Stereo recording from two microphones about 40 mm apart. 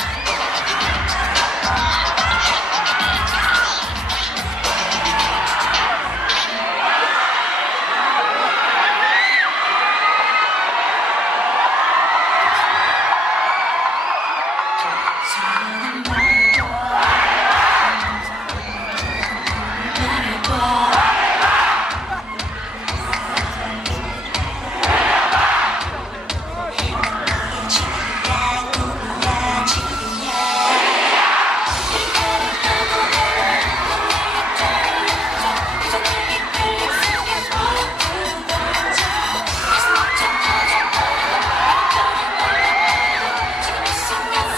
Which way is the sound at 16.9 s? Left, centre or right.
Centre.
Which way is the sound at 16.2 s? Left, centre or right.
Centre.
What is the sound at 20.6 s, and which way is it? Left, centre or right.
Music, centre.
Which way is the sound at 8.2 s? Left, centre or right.
Centre.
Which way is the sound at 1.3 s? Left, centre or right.
Centre.